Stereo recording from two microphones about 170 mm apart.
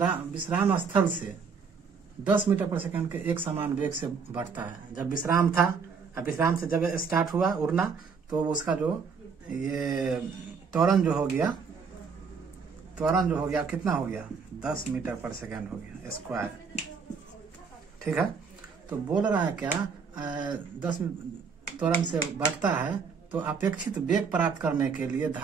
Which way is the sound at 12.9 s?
5° right (ahead or behind).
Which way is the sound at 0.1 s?
10° right (ahead or behind).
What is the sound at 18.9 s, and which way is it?
Speech, 10° right (ahead or behind).